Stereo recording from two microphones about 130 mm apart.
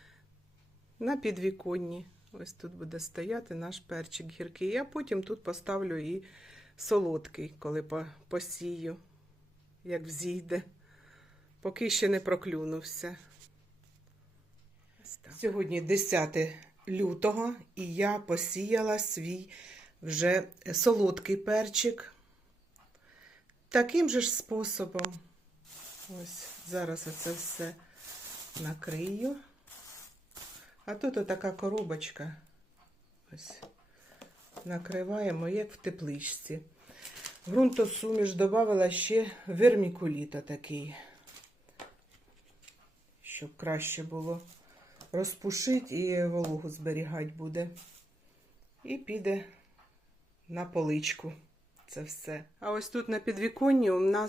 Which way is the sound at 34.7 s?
5° right (ahead or behind).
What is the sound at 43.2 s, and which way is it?
Speech, 15° right (ahead or behind).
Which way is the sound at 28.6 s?
10° right (ahead or behind).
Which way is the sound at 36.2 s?
10° right (ahead or behind).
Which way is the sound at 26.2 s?
Centre (ahead or behind).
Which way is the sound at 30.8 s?
5° right (ahead or behind).